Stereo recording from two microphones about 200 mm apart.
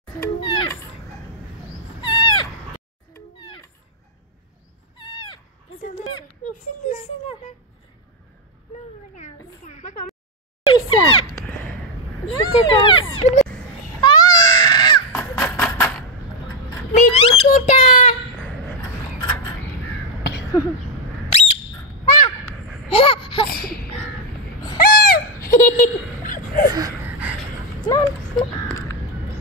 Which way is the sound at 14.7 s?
20° left (ahead or behind).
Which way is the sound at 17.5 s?
40° left (ahead or behind).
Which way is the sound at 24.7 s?
50° left (ahead or behind).